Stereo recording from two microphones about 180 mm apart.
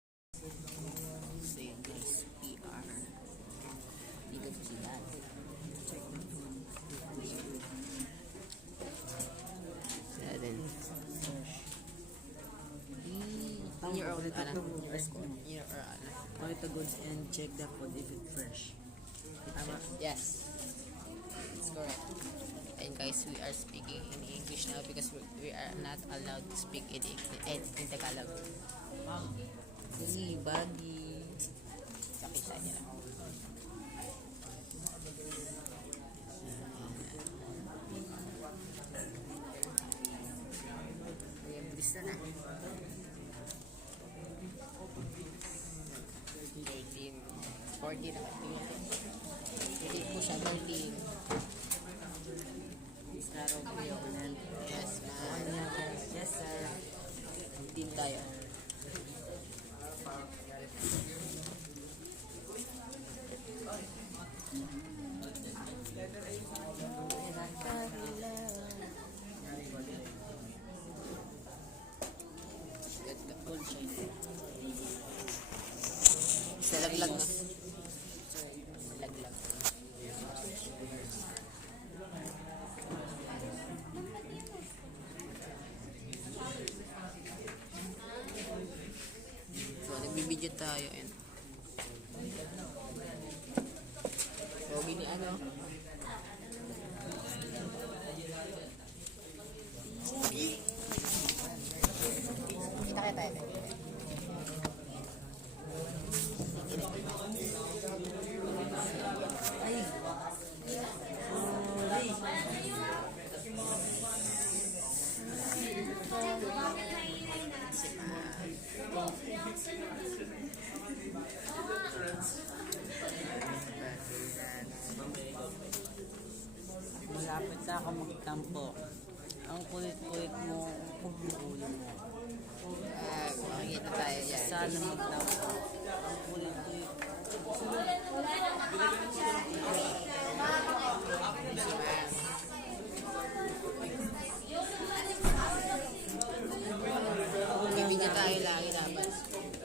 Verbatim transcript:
So yun guys, P R Liga Sociedad. Check na naman. Seven. In your own your all the goods and check the code if it's fresh. Tama? Yes. It's correct. And guys, we are speaking in English now because we, we are not allowed to speak in English and in Tagalog. Bagi, bagi. Sakisa niya lang. Ayan, bilis na na. thirteen. fourteen na katingin. Hindi po siya thirteen. Staro po yung yes, ma'am. Yes, sir. fifteen tayo. Sa laglag na. Laglag. So, nagbibidyo tayo. So, gini ano? Kita kaya tayo. Ay. Ay. Malapit na ako magtampo. Ang kulit-kulit mo, ulo mo. Ah, makikita tayo dyan. Sana magtampo. Ang kulit-kulit. Bibigyan tayo lagi dapat.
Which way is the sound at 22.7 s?
5° right (ahead or behind).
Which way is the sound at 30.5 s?
45° right (ahead or behind).